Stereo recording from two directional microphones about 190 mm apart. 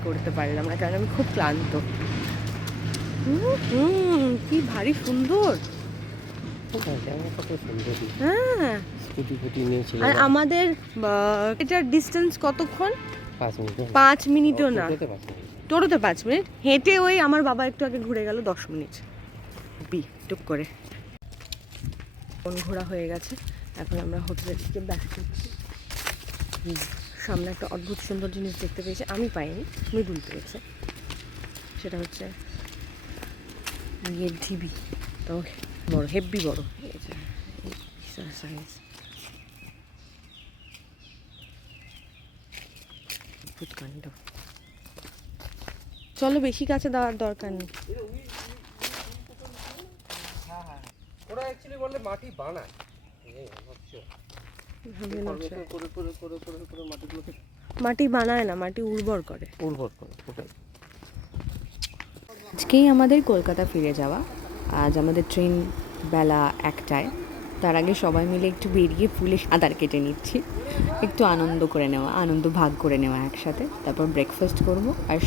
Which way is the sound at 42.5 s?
45° right (ahead or behind).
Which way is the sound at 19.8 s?
5° right (ahead or behind).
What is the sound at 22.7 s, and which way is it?
Speech, centre (ahead or behind).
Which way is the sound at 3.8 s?
20° right (ahead or behind).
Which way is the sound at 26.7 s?
15° right (ahead or behind).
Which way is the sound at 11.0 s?
5° right (ahead or behind).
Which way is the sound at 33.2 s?
5° left (ahead or behind).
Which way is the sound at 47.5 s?
5° left (ahead or behind).